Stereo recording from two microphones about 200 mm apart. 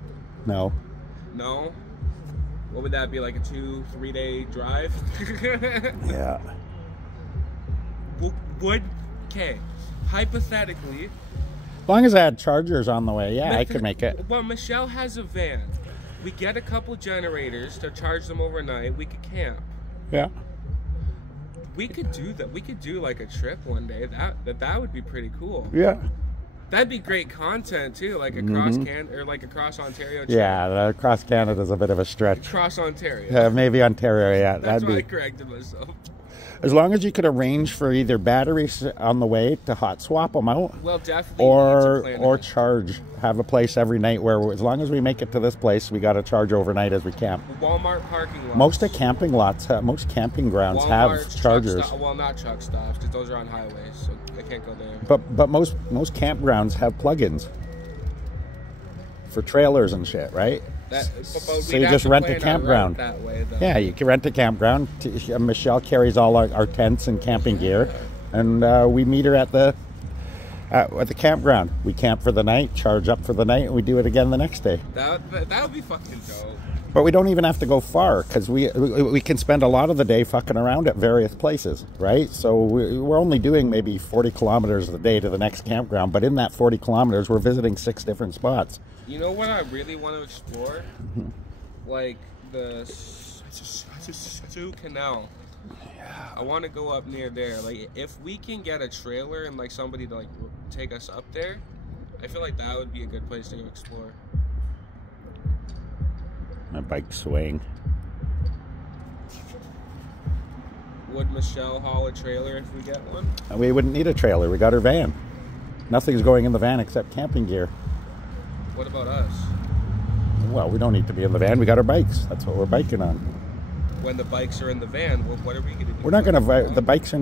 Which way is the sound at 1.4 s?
90° left.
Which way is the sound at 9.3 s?
75° left (ahead or behind).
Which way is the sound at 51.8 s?
70° left (ahead or behind).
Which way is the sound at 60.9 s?
65° left (ahead or behind).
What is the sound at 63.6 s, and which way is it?
Speech, 5° right (ahead or behind).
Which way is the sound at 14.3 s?
75° left (ahead or behind).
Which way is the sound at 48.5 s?
15° left (ahead or behind).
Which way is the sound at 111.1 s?
65° left (ahead or behind).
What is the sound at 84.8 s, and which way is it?
Speech, 10° left (ahead or behind).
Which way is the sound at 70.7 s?
10° right (ahead or behind).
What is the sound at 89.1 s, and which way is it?
Speech, 65° left (ahead or behind).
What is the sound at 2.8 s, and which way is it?
Speech, 65° left (ahead or behind).